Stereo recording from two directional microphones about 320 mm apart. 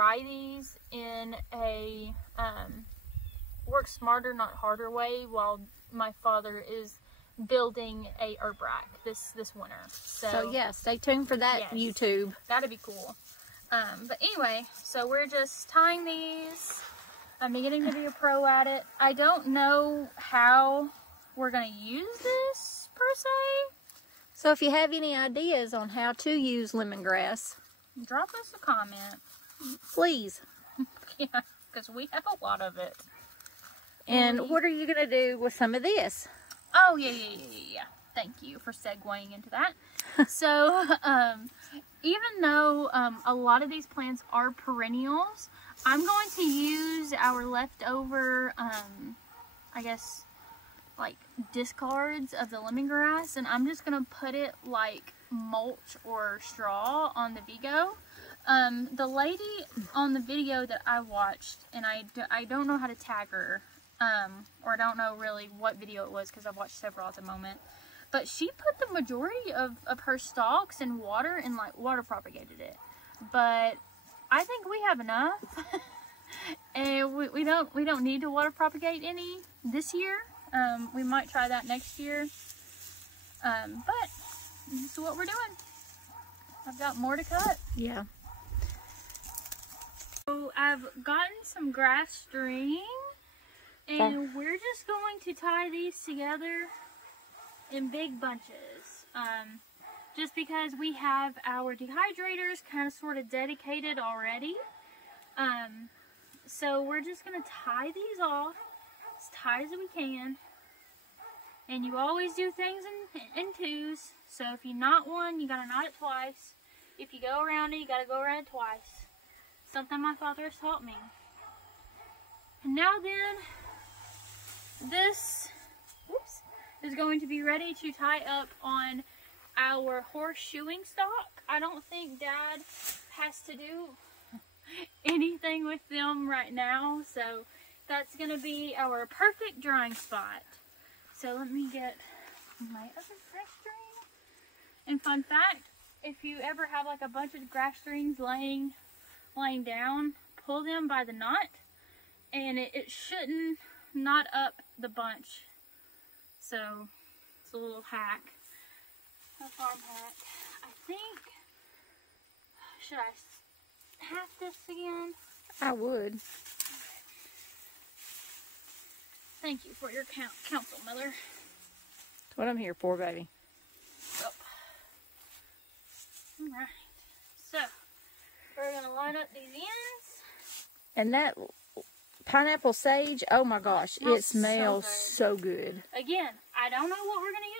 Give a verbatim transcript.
Try these in a um, work smarter, not harder way while my father is building a herb rack this this winter. So, so yeah, stay tuned for that. Yes, YouTube. That'd be cool. Um, but anyway, so we're just tying these. I'm beginning to be a pro at it. I don't know how we're going to use this per se. So if you have any ideas on how to use lemongrass, drop us a comment. Please. Yeah, because we have a lot of it. And we... what are you going to do with some of this? Oh, yeah, yeah, yeah, yeah. Thank you for segueing into that. So, um, even though um, a lot of these plants are perennials, I'm going to use our leftover, um, I guess, like discards of the lemongrass, and I'm just going to put it like mulch or straw on the Vigo. Um, the lady on the video that I watched, and I, do, I don't know how to tag her, um, or I don't know really what video it was because I've watched several at the moment, but she put the majority of, of her stalks in water and like water propagated it. But I think we have enough, and we, we don't we don't need to water propagate any this year. Um, we might try that next year, um, but this is what we're doing. I've got more to cut. Yeah. So I've gotten some grass string, and okay. we're just going to tie these together in big bunches. Um, just because we have our dehydrators kind of sort of dedicated already. Um, so we're just going to tie these off as tight as we can. And you always do things in, in twos. So if you knot one, you got to knot it twice. If you go around it, you got to go around it twice. Something my father has taught me. And now then, this whoops, is going to be ready to tie up on our horseshoeing stock. I don't think Dad has to do anything with them right now. So that's going to be our perfect drying spot. So let me get my other grass string. And fun fact, if you ever have like a bunch of grass strings laying laying down, pull them by the knot, and it, it shouldn't knot up the bunch. So it's a little hack, a farm hack. I think, should I half this again? I would. Thank you for your counsel, Mother. That's what I'm here for, baby. Oh. Alright. So, we're going to line up these ends. And that pineapple sage, oh my gosh, it smells so good. so good. Again, I don't know what we're going to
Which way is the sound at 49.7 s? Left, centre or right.
Centre.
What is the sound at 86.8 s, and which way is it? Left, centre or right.
Speech, centre.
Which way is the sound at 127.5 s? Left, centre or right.
Centre.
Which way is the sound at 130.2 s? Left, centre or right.
Centre.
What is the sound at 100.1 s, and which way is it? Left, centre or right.
A woman's voice, centre.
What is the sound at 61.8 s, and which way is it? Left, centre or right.
Speech, centre.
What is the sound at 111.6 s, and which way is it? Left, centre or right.
A woman's voice, centre.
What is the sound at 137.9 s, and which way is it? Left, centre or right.
Speech, centre.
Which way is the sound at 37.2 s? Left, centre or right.
Centre.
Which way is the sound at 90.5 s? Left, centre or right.
Centre.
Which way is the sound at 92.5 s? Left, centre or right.
Centre.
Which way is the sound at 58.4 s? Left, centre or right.
Centre.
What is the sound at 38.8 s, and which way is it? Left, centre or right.
Speech, centre.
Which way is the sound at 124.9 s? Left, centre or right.
Centre.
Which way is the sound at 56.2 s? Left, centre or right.
Centre.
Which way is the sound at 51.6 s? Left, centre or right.
Centre.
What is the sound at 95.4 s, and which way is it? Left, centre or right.
A woman's voice, centre.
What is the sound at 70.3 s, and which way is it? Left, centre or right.
Speech, centre.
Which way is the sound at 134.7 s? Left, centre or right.
Centre.